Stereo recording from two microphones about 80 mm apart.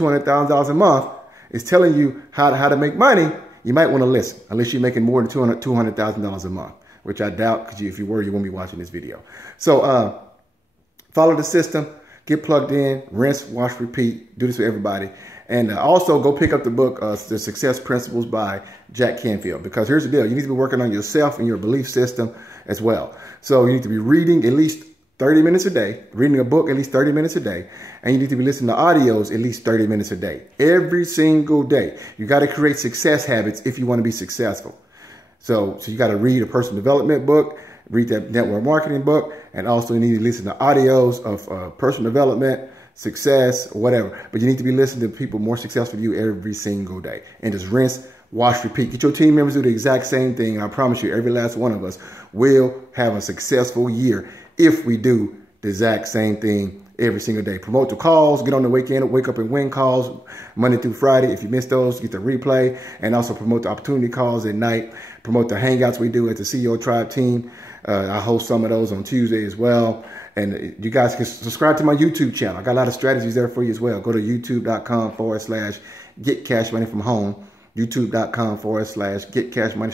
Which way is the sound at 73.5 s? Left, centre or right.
Right.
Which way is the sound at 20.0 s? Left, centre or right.
Right.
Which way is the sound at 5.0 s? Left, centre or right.
Right.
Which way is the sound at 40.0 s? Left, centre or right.
Right.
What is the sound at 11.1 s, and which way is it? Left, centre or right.
Speech, right.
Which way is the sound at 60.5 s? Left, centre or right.
Right.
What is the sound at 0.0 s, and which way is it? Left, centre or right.
Speech, right.